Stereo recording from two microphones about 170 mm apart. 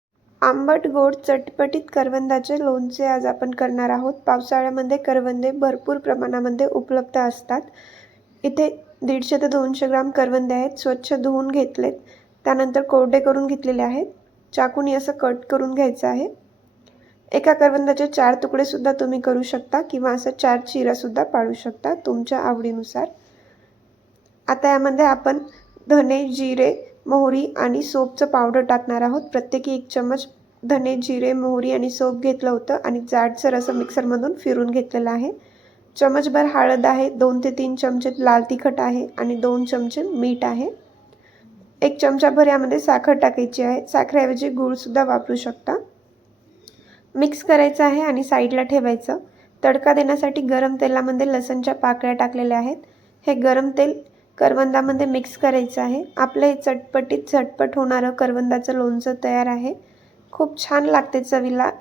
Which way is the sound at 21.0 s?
10° left (ahead or behind).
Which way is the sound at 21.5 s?
Centre (ahead or behind).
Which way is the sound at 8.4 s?
5° right (ahead or behind).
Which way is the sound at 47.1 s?
5° left (ahead or behind).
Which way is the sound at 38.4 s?
5° right (ahead or behind).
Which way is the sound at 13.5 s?
10° right (ahead or behind).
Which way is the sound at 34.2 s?
Centre (ahead or behind).